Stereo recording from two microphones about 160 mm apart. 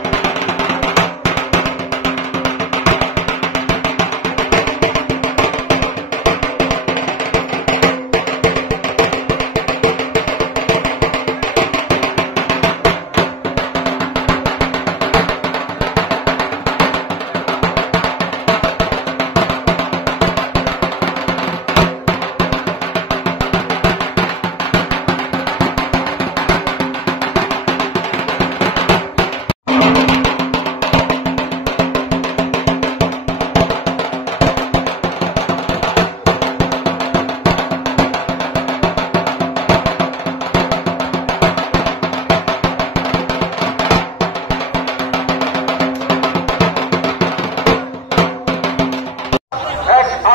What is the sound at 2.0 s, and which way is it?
Music, 45° left (ahead or behind).